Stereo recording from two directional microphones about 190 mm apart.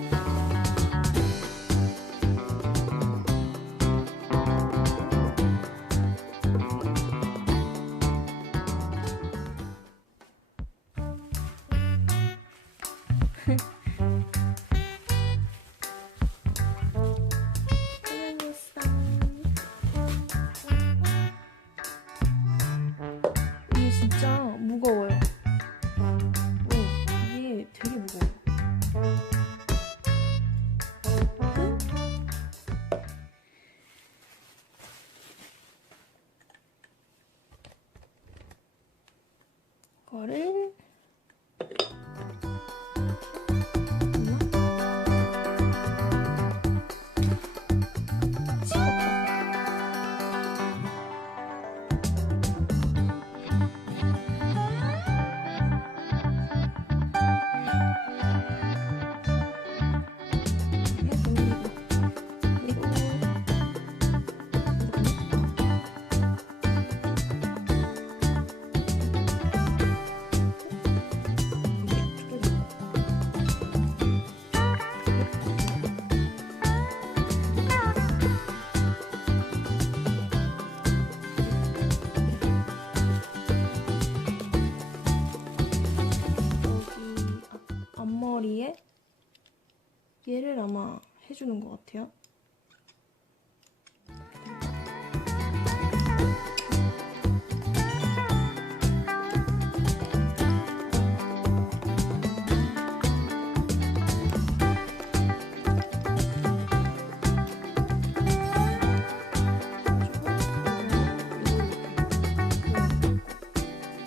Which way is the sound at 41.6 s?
5° left (ahead or behind).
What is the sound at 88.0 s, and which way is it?
Music, 40° left (ahead or behind).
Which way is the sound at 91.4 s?
45° left (ahead or behind).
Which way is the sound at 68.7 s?
Centre (ahead or behind).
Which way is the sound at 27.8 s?
Centre (ahead or behind).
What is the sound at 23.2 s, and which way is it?
Music, centre (ahead or behind).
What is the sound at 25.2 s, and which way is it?
Music, centre (ahead or behind).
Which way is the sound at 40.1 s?
40° left (ahead or behind).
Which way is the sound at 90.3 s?
45° left (ahead or behind).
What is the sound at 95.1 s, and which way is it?
Music, centre (ahead or behind).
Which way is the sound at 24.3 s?
45° left (ahead or behind).